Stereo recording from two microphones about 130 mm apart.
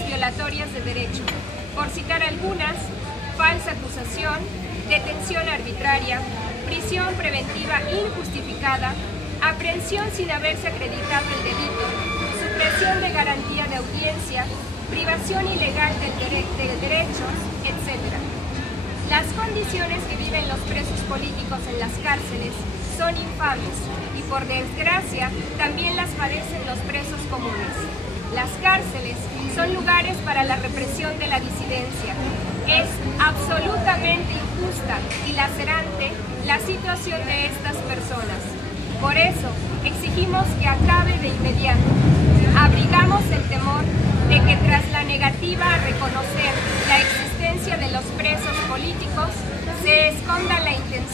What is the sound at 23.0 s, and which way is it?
Speech, 15° right (ahead or behind).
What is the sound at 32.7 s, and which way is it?
Speech, 15° right (ahead or behind).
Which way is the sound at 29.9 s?
15° right (ahead or behind).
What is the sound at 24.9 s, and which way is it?
Speech, 15° right (ahead or behind).